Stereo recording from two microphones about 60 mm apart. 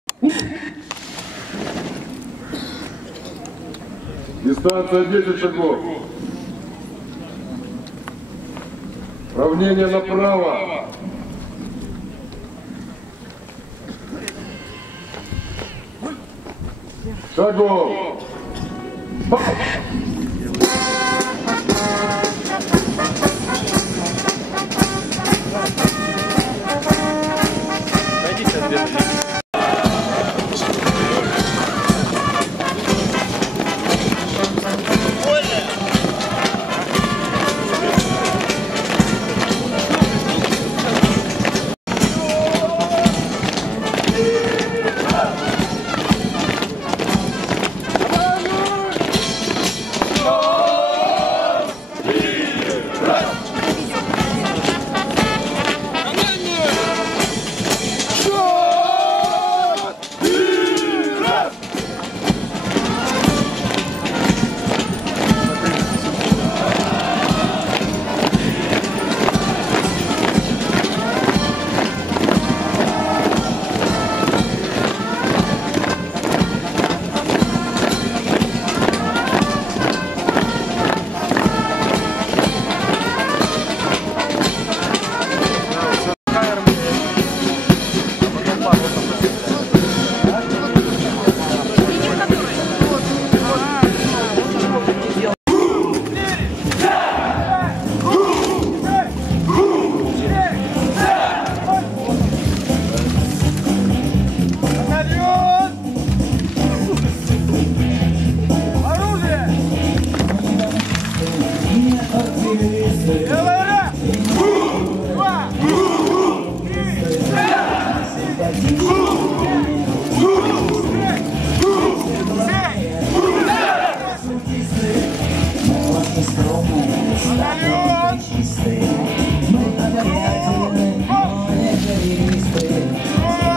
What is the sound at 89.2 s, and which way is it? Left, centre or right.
Music, left.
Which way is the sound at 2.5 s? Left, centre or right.
Left.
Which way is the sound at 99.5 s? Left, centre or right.
Centre.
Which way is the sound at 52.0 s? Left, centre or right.
Left.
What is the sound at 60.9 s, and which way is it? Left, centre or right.
Battle cry, left.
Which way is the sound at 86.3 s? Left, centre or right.
Left.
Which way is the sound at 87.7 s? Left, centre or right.
Left.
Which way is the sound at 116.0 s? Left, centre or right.
Centre.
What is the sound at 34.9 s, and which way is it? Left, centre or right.
Music, centre.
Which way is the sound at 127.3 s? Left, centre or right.
Right.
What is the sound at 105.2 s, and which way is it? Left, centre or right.
Music, right.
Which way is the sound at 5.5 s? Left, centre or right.
Centre.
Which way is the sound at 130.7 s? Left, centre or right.
Right.